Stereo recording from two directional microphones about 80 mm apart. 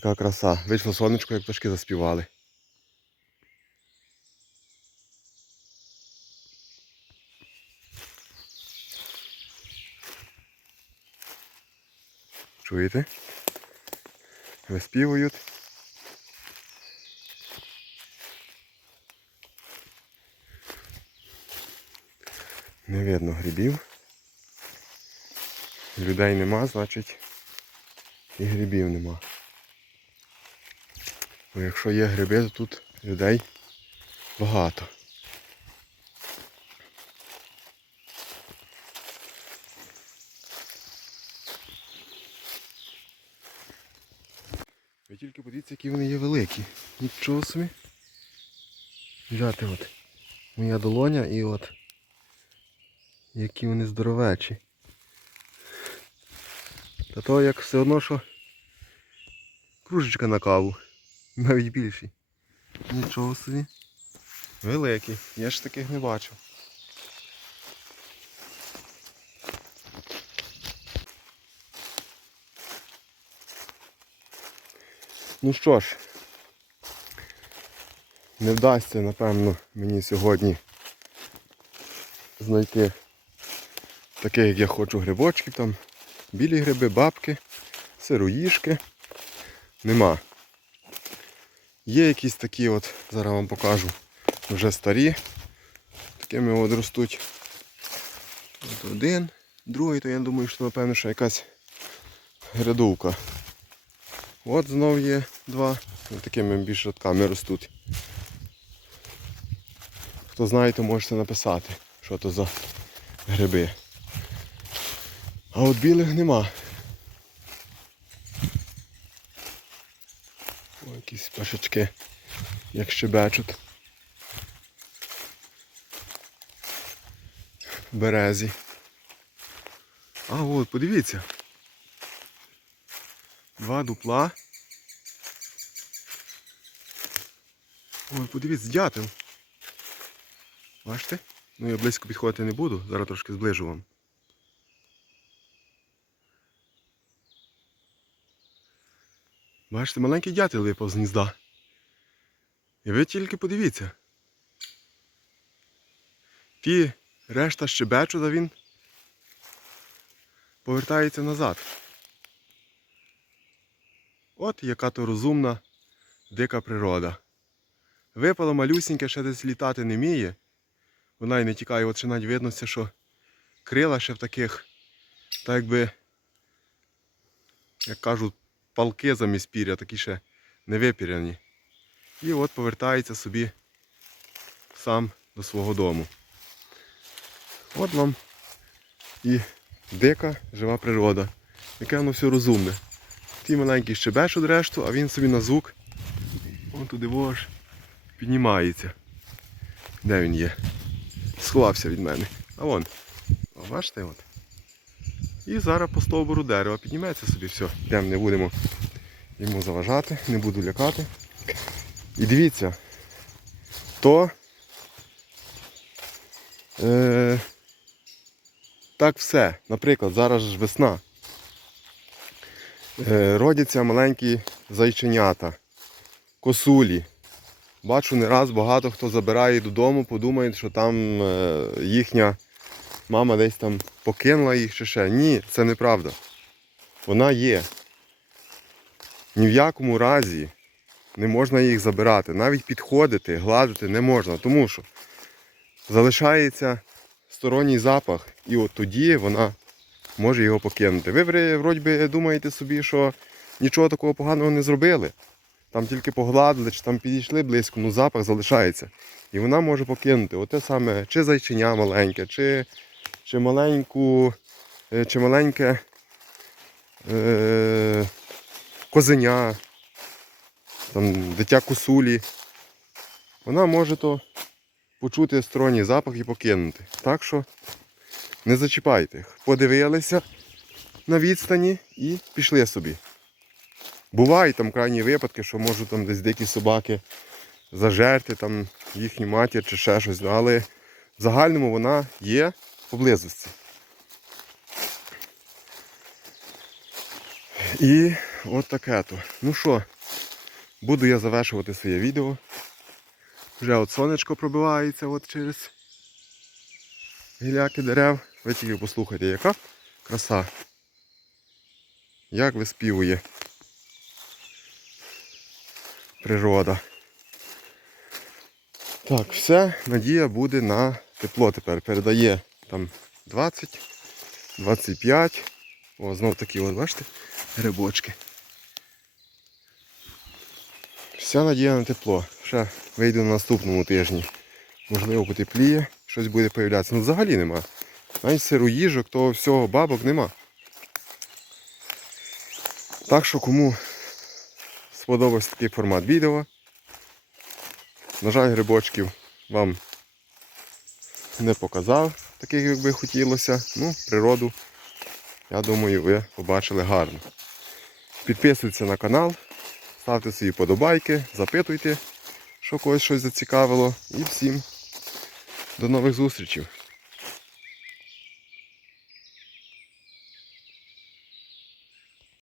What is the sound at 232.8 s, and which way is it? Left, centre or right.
Zipper, right.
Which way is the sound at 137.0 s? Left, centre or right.
Right.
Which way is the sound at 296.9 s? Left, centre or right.
Right.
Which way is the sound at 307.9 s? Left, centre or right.
Right.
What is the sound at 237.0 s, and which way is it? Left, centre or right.
Speech, right.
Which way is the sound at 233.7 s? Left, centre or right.
Right.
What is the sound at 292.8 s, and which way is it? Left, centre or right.
Speech, right.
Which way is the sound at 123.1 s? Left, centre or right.
Centre.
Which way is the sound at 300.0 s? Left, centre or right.
Right.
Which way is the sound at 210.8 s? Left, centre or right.
Right.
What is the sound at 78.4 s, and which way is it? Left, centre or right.
Speech, right.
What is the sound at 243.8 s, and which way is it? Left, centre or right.
Speech, centre.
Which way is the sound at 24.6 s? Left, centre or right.
Right.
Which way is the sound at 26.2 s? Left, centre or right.
Right.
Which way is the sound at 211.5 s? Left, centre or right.
Right.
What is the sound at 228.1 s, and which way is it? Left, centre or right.
Speech, right.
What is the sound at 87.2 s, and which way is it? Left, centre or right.
Speech, centre.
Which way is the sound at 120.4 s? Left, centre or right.
Right.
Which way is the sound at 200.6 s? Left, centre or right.
Centre.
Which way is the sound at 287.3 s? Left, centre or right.
Right.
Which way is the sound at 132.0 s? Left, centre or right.
Right.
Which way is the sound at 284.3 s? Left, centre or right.
Centre.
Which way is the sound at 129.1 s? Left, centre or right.
Centre.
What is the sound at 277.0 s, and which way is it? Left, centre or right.
Mantra, right.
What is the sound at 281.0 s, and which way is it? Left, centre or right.
Speech, right.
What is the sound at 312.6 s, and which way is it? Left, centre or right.
Speech, right.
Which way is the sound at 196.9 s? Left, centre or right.
Centre.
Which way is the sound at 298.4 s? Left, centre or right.
Centre.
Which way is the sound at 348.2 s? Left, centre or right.
Right.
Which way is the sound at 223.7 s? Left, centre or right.
Right.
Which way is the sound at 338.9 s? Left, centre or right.
Centre.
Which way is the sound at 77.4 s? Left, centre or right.
Right.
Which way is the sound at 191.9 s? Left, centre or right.
Centre.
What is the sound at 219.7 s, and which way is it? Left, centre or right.
Speech, right.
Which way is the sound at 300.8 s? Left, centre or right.
Right.